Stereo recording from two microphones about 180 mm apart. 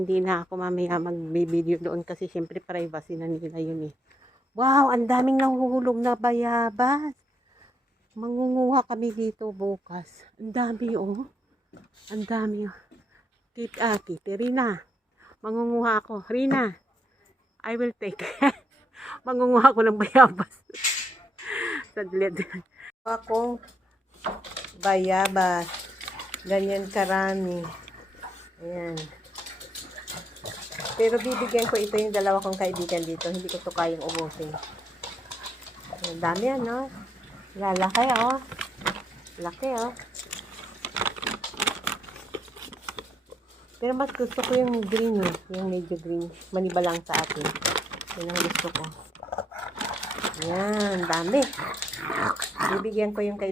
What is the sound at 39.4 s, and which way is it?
Speech, 5° right (ahead or behind).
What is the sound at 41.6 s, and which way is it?
Typewriter, 5° right (ahead or behind).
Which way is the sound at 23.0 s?
Centre (ahead or behind).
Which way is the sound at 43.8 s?
20° right (ahead or behind).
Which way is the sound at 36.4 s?
Centre (ahead or behind).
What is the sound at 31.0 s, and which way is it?
Speech, 5° right (ahead or behind).